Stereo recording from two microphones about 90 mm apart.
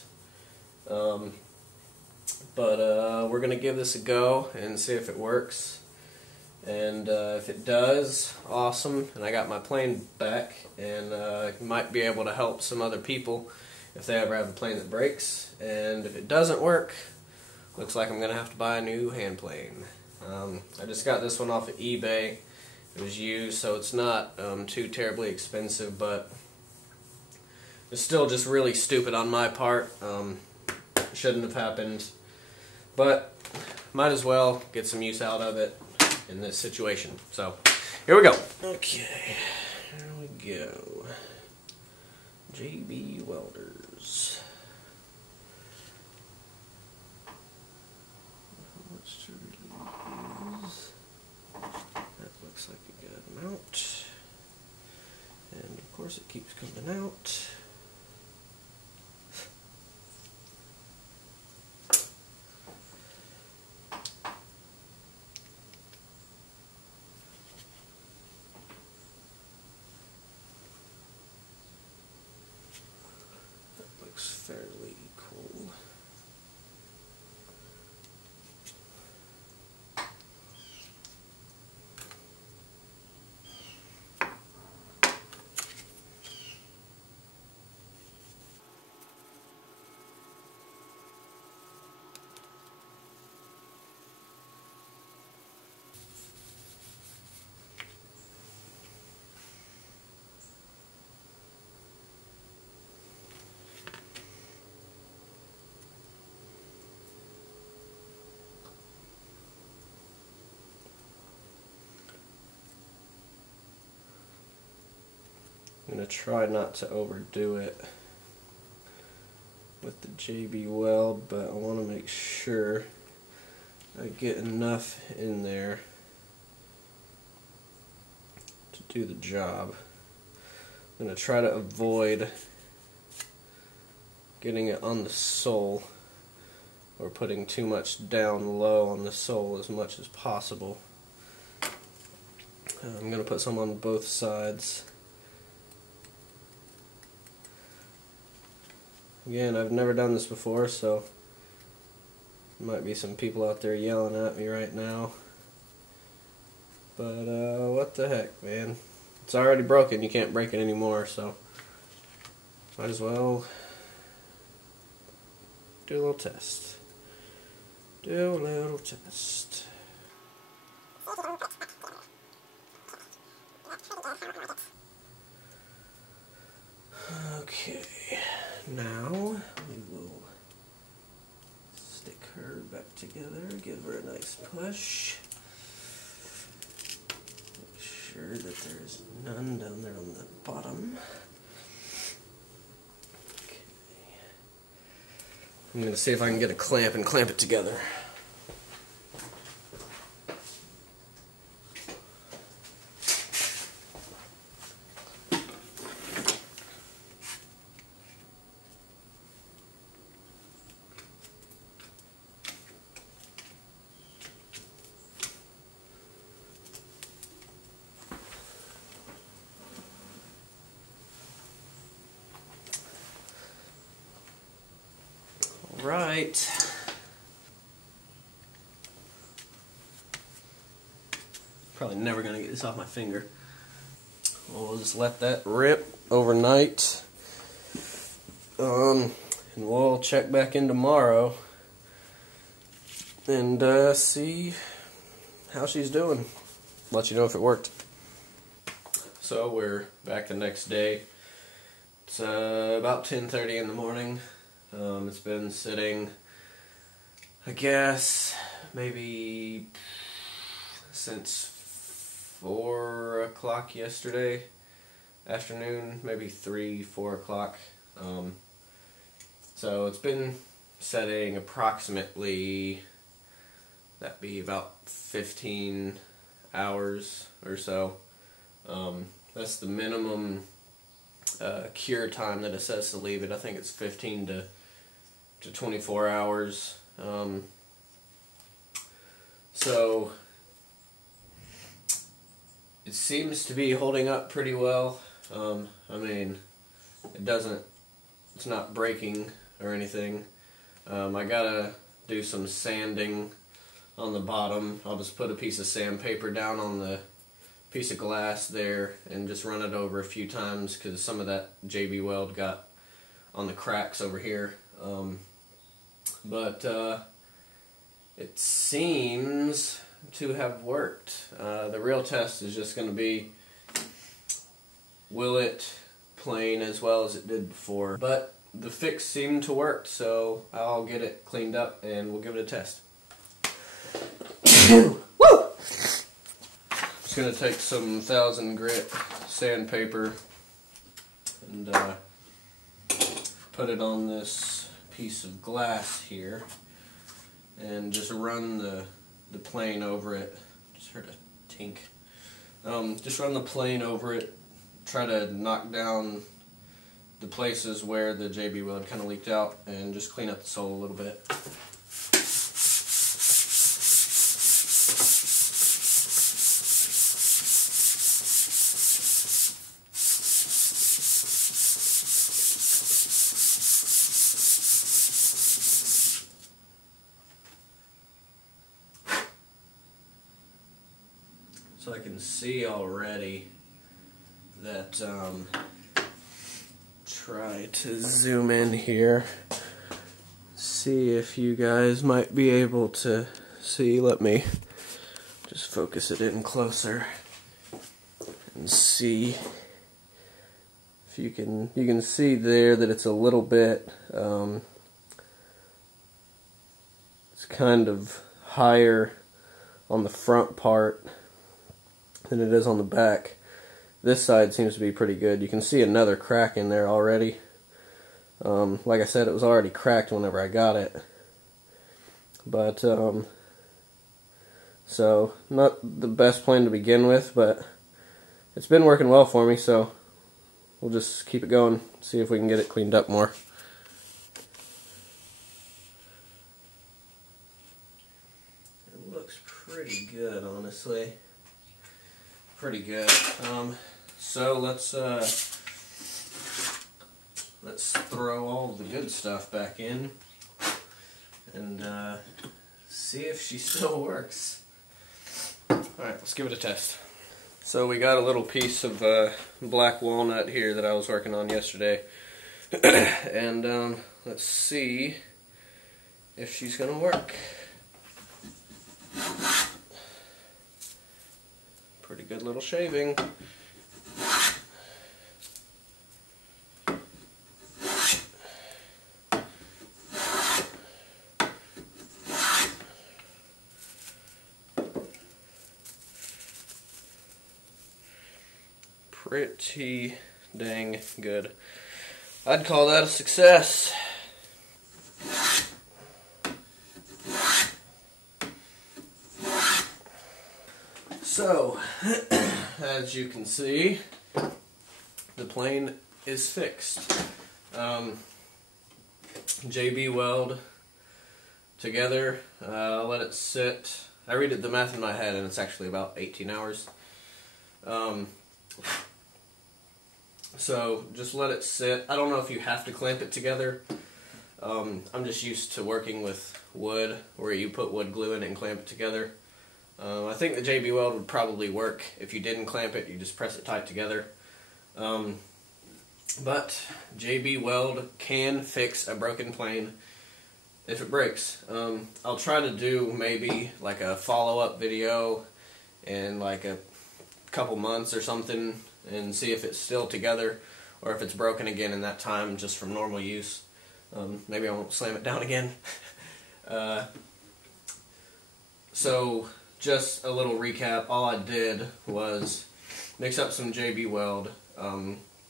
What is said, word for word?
Um, but uh, we're going to give this a go and see if it works. And uh, if it does, awesome, and I got my plane back, and uh, might be able to help some other people if they ever have a plane that breaks. And if it doesn't work, looks like I'm going to have to buy a new hand plane. Um, I just got this one off of eBay. It was used, so it's not um, too terribly expensive, but it's still just really stupid on my part. Um, shouldn't have happened, but might as well get some use out of it in this situation. So here we go. Okay, here we go. J B Welders. How much to release? That looks like a good amount. And of course it keeps coming out. Fairly cool. I'm going to try not to overdo it with the J B weld, but I want to make sure I get enough in there to do the job. I'm going to try to avoid getting it on the sole or putting too much down low on the sole as much as possible. I'm going to put some on both sides. Again, I've never done this before, so there might be some people out there yelling at me right now. But, uh, what the heck, man. It's already broken, you can't break it anymore, so might as well do a little test. Do a little test. Okay. Now we will stick her back together, give her a nice push. Make sure that there's none down there on the bottom. Okay. I'm going to see if I can get a clamp and clamp it together. Right. Probably never gonna get this off my finger. We'll just let that rip overnight. Um, and we'll check back in tomorrow and uh, see how she's doing. Let you know if it worked. So we're back the next day. It's uh, about ten thirty in the morning. Um, it's been sitting, I guess, maybe since four o'clock yesterday afternoon, maybe three, four o'clock. Um, so it's been setting approximately, that'd be about fifteen hours or so. Um, that's the minimum uh, cure time that it says to leave it. I think it's fifteen to to twenty-four hours. Um, so it seems to be holding up pretty well. Um, I mean, it doesn't it's not breaking or anything. Um, I gotta do some sanding on the bottom. I'll just put a piece of sandpaper down on the piece of glass there and just run it over a few times, because some of that J B Weld got on the cracks over here. Um, but uh, it seems to have worked. Uh, the real test is just going to be, will it plane as well as it did before? But the fix seemed to work, so I'll get it cleaned up and we'll give it a test. Woo! Just going to take some thousand grit sandpaper and uh, put it on this piece of glass here and just run the, the plane over it. Just heard a tink. Um, just run the plane over it, try to knock down the places where the J B Weld kind of leaked out, and just clean up the sole a little bit. So I can see already that, um, try to zoom in here, see if you guys might be able to see. Let me just focus it in closer and see if you can, you can see there that it's a little bit, um, it's kind of higher on the front part than it is on the back. This side seems to be pretty good. You can see another crack in there already. Um, like I said, it was already cracked whenever I got it. But, um, so, not the best plane to begin with, but it's been working well for me, so we'll just keep it going, see if we can get it cleaned up more. It looks pretty good, honestly. Pretty good. Um, so let's uh, let's throw all the good stuff back in and uh, see if she still works. Alright, let's give it a test. So we got a little piece of uh, black walnut here that I was working on yesterday, and um, let's see if she's gonna work. Pretty good little shaving. Pretty dang good. I'd call that a success. So, as you can see, the plane is fixed. Um, J B Weld together, uh, let it sit. I read it, the math in my head, and it's actually about eighteen hours. Um, so, just let it sit. I don't know if you have to clamp it together. Um, I'm just used to working with wood, where you put wood glue in it and clamp it together. Um, I think the J B Weld would probably work if you didn't clamp it, you just press it tight together. Um, but J B Weld can fix a broken plane if it breaks. Um, I'll try to do maybe like a follow-up video in like a couple months or something and see if it's still together or if it's broken again in that time just from normal use. Um, maybe I won't slam it down again. uh, so just a little recap, all I did was mix up some J B Weld, um,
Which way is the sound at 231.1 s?
Centre (ahead or behind).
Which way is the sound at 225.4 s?
50° right (ahead or behind).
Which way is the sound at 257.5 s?
15° right (ahead or behind).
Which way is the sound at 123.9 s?
35° right (ahead or behind).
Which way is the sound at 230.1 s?
Centre (ahead or behind).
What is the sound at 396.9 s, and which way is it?
Speech, 20° right (ahead or behind).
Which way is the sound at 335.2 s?
50° right (ahead or behind).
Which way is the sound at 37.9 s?
5° left (ahead or behind).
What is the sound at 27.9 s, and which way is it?
Speech, centre (ahead or behind).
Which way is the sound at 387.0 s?
10° right (ahead or behind).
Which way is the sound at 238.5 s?
30° right (ahead or behind).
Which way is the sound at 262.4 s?
10° right (ahead or behind).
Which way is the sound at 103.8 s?
5° left (ahead or behind).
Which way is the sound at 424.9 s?
20° right (ahead or behind).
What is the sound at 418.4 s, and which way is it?
Speech, 15° right (ahead or behind).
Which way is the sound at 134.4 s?
20° right (ahead or behind).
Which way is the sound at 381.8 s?
5° right (ahead or behind).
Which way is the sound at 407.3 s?
20° right (ahead or behind).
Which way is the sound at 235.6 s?
30° right (ahead or behind).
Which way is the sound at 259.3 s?
10° right (ahead or behind).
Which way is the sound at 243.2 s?
25° right (ahead or behind).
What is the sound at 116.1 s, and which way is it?
Speech, 25° right (ahead or behind).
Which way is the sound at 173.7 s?
10° right (ahead or behind).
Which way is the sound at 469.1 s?
Centre (ahead or behind).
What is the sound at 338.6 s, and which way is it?
Speech, centre (ahead or behind).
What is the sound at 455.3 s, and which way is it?
Speech, 5° right (ahead or behind).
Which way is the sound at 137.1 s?
20° right (ahead or behind).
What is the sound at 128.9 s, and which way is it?
Speech, 25° right (ahead or behind).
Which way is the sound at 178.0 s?
30° right (ahead or behind).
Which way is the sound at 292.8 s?
5° right (ahead or behind).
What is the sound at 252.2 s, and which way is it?
Speech, 10° right (ahead or behind).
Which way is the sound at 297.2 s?
5° right (ahead or behind).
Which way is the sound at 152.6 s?
25° right (ahead or behind).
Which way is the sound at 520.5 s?
10° right (ahead or behind).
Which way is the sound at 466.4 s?
15° right (ahead or behind).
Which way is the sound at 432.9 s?
30° right (ahead or behind).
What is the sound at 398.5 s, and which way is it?
Speech, 55° right (ahead or behind).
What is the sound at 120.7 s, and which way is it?
Speech, 20° right (ahead or behind).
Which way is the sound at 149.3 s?
25° right (ahead or behind).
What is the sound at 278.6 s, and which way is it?
Speech, centre (ahead or behind).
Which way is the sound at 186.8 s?
5° right (ahead or behind).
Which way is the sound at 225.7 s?
25° right (ahead or behind).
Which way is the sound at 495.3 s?
Centre (ahead or behind).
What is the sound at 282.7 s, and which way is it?
Speech, 15° right (ahead or behind).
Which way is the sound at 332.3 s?
10° right (ahead or behind).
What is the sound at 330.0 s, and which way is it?
Speech, 10° right (ahead or behind).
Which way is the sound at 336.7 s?
10° right (ahead or behind).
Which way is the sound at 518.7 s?
10° right (ahead or behind).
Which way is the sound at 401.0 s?
20° right (ahead or behind).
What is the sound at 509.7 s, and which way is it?
Speech, 10° right (ahead or behind).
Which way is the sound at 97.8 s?
5° left (ahead or behind).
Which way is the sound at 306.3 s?
5° right (ahead or behind).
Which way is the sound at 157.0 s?
25° right (ahead or behind).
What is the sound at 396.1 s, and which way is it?
Speech, 55° right (ahead or behind).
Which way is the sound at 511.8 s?
15° right (ahead or behind).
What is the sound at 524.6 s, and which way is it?
Speech, 15° right (ahead or behind).